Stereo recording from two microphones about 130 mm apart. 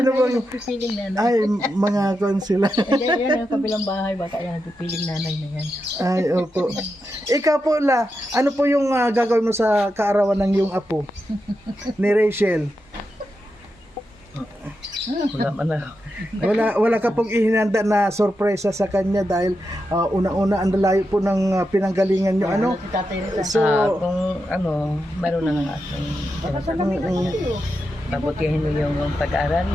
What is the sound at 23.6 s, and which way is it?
Speech, 10° right (ahead or behind).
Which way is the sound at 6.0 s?
25° right (ahead or behind).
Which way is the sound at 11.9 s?
15° right (ahead or behind).